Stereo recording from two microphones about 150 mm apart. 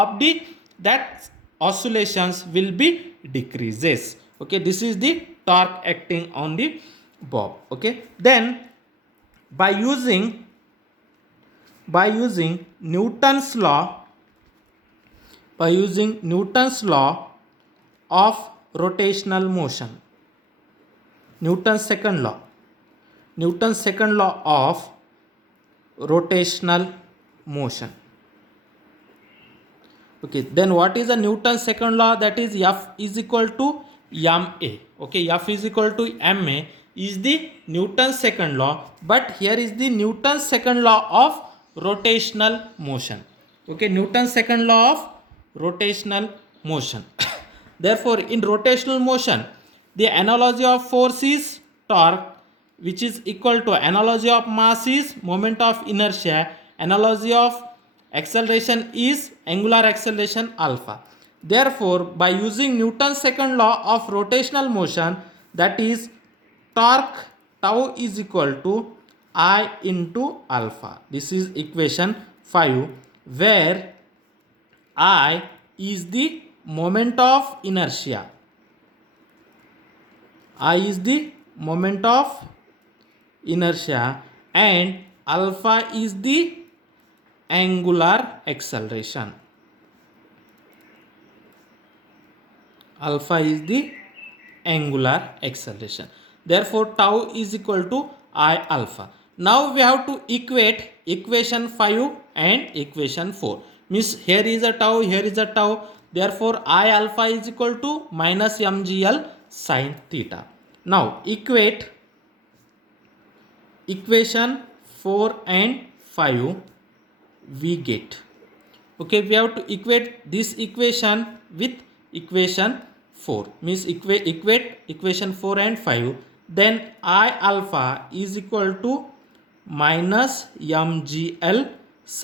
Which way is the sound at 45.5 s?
60° right (ahead or behind).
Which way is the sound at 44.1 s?
90° right.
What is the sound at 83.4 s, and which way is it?
Speech, 30° right (ahead or behind).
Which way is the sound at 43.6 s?
90° right.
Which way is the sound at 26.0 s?
30° right (ahead or behind).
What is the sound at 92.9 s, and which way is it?
Speech, 35° right (ahead or behind).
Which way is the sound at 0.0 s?
45° right (ahead or behind).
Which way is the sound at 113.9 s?
35° right (ahead or behind).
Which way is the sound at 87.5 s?
40° right (ahead or behind).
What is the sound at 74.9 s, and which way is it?
Speech, 35° right (ahead or behind).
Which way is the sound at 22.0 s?
25° right (ahead or behind).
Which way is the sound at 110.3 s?
30° right (ahead or behind).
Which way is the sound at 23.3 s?
30° right (ahead or behind).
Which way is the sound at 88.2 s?
40° right (ahead or behind).